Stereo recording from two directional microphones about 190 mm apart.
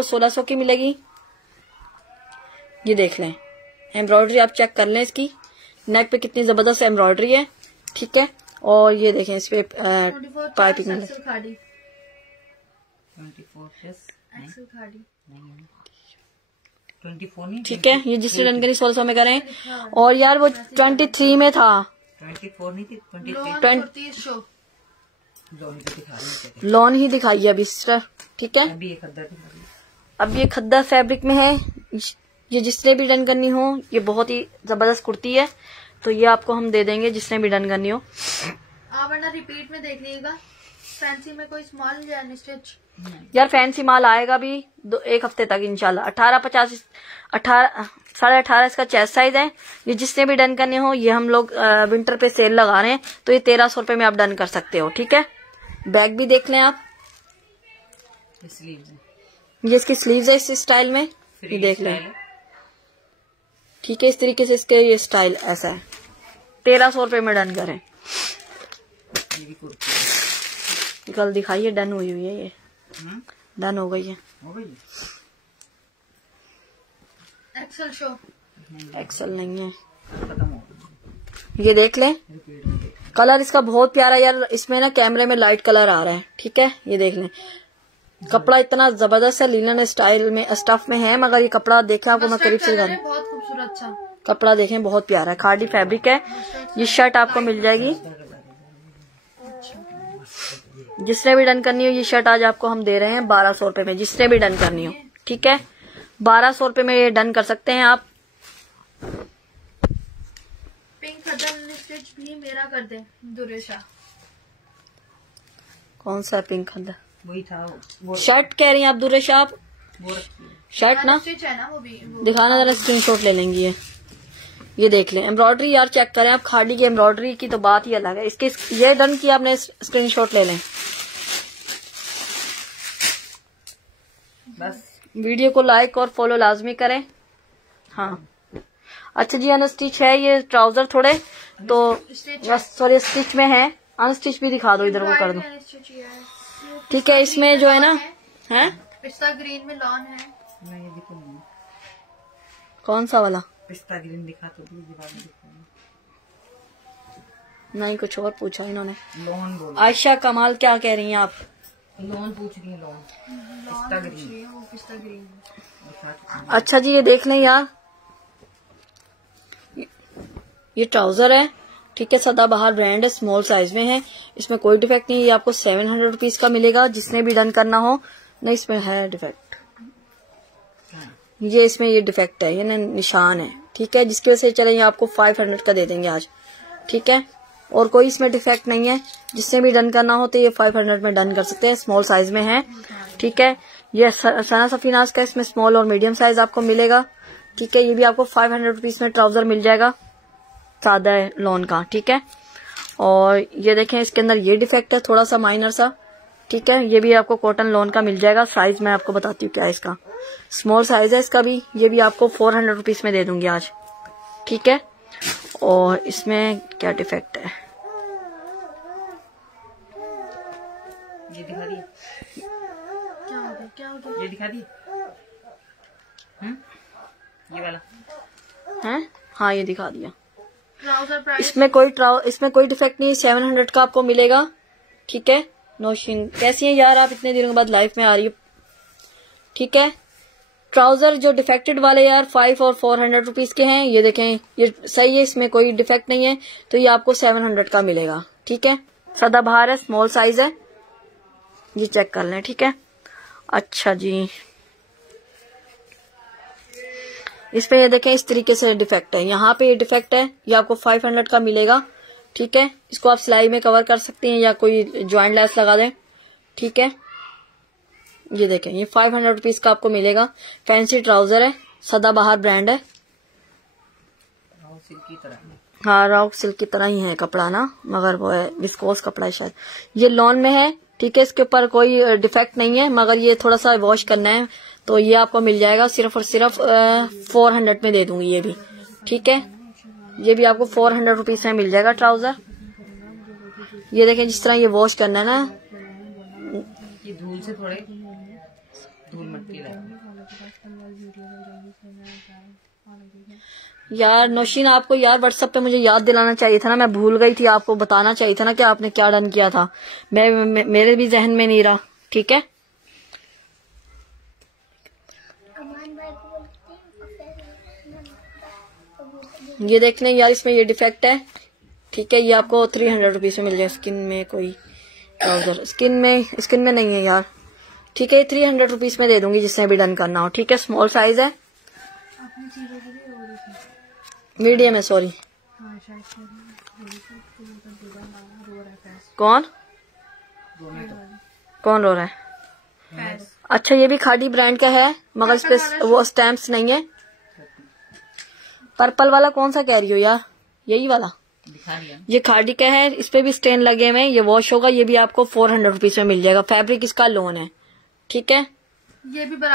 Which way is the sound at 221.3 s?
45° left (ahead or behind).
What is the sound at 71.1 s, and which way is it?
Speech, 10° right (ahead or behind).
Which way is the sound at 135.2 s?
30° right (ahead or behind).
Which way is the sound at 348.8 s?
20° right (ahead or behind).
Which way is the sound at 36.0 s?
10° left (ahead or behind).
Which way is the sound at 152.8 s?
20° right (ahead or behind).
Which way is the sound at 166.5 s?
15° right (ahead or behind).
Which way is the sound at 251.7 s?
15° right (ahead or behind).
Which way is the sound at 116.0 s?
15° right (ahead or behind).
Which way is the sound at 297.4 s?
45° left (ahead or behind).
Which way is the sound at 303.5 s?
35° right (ahead or behind).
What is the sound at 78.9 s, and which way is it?
Speech, 25° right (ahead or behind).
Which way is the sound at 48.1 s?
10° right (ahead or behind).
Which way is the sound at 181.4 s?
20° right (ahead or behind).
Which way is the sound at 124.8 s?
25° right (ahead or behind).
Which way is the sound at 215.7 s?
Centre (ahead or behind).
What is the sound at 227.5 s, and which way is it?
Speech, 45° left (ahead or behind).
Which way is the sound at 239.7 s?
25° right (ahead or behind).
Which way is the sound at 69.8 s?
Centre (ahead or behind).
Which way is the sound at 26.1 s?
15° right (ahead or behind).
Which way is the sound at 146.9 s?
20° right (ahead or behind).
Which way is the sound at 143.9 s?
20° left (ahead or behind).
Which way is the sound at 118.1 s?
20° right (ahead or behind).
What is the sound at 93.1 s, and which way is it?
A child's voice, 50° left (ahead or behind).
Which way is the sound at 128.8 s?
15° right (ahead or behind).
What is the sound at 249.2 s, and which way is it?
A woman's voice, 10° right (ahead or behind).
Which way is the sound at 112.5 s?
45° left (ahead or behind).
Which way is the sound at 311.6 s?
30° right (ahead or behind).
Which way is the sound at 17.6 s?
30° right (ahead or behind).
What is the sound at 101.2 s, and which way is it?
Speech, 5° right (ahead or behind).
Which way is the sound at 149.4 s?
50° left (ahead or behind).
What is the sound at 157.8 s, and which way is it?
Speech, 20° right (ahead or behind).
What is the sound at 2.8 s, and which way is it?
Speech, 25° right (ahead or behind).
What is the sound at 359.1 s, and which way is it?
Speech, 45° left (ahead or behind).